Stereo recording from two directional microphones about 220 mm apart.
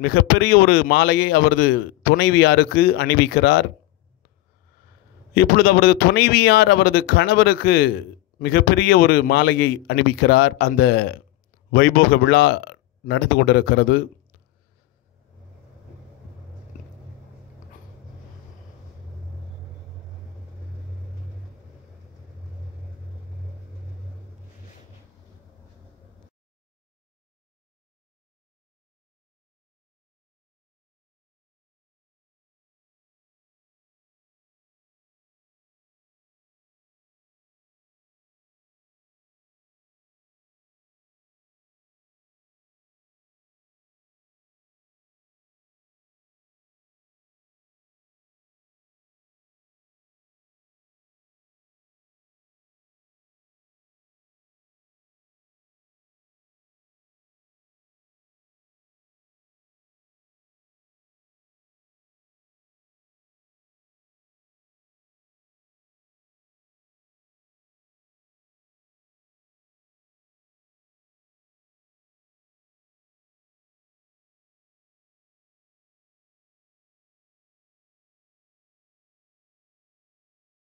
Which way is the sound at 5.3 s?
45° left (ahead or behind).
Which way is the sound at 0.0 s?
45° left (ahead or behind).